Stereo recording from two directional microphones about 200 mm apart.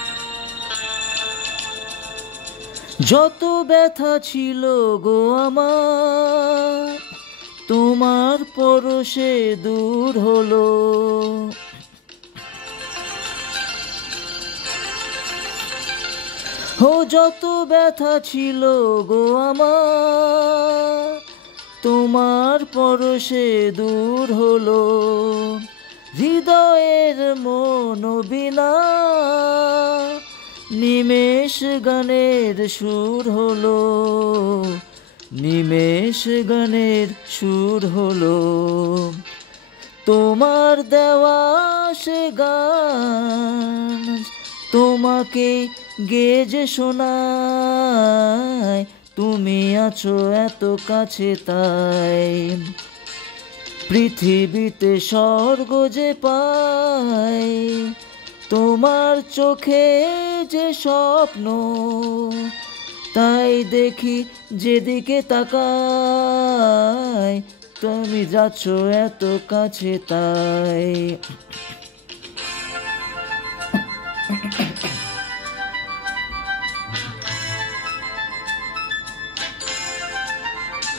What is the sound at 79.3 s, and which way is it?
Music, 5° right (ahead or behind).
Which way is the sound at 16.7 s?
50° left (ahead or behind).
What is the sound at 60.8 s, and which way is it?
Music, 45° left (ahead or behind).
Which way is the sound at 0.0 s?
5° right (ahead or behind).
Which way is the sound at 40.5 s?
55° left (ahead or behind).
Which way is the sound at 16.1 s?
5° right (ahead or behind).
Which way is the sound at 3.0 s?
50° left (ahead or behind).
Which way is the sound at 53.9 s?
50° left (ahead or behind).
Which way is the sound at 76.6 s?
5° right (ahead or behind).